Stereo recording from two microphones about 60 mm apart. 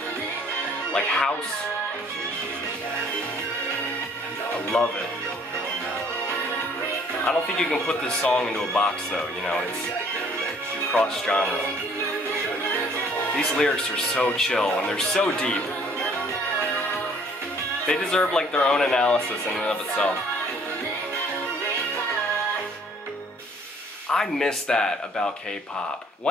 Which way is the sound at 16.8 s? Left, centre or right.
Centre.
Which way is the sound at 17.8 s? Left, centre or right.
Centre.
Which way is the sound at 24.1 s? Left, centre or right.
Centre.